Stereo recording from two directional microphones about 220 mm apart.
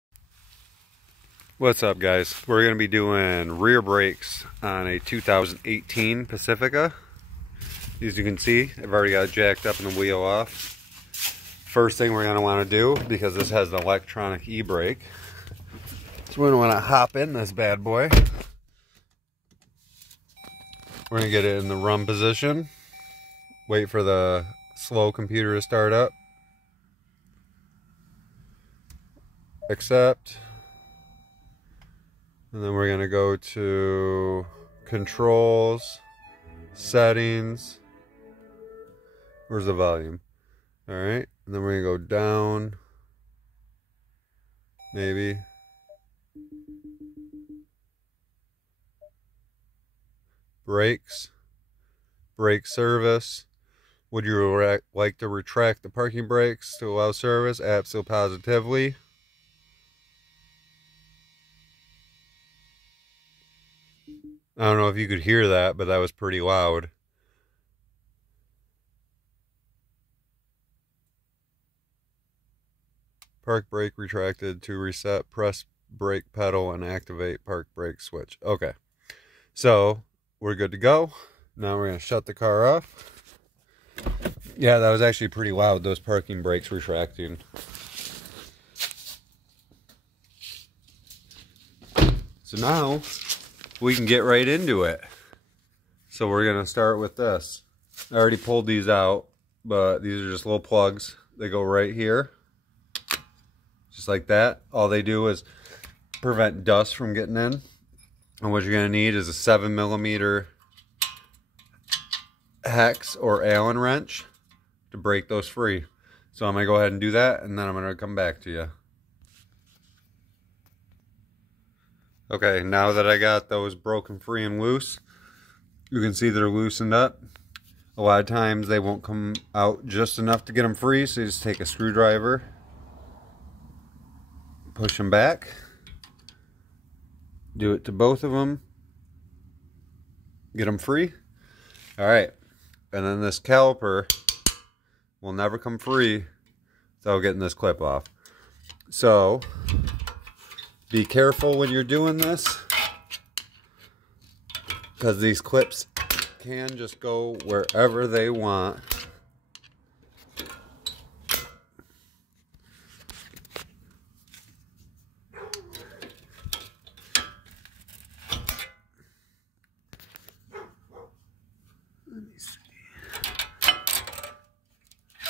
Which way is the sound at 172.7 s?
Centre (ahead or behind).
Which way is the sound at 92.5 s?
15° right (ahead or behind).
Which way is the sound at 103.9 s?
5° left (ahead or behind).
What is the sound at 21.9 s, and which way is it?
Speech, 5° right (ahead or behind).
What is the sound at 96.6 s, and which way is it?
Speech, 15° left (ahead or behind).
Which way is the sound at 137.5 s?
5° left (ahead or behind).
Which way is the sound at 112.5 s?
Centre (ahead or behind).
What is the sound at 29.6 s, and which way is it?
Speech, 5° right (ahead or behind).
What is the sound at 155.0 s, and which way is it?
Speech, 20° right (ahead or behind).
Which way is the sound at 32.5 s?
5° right (ahead or behind).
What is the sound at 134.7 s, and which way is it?
Speech, 10° right (ahead or behind).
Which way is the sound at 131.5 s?
10° right (ahead or behind).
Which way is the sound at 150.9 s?
20° right (ahead or behind).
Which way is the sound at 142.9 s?
Centre (ahead or behind).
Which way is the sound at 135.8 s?
40° left (ahead or behind).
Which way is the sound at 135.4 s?
15° left (ahead or behind).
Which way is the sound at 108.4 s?
5° left (ahead or behind).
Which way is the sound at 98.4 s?
5° left (ahead or behind).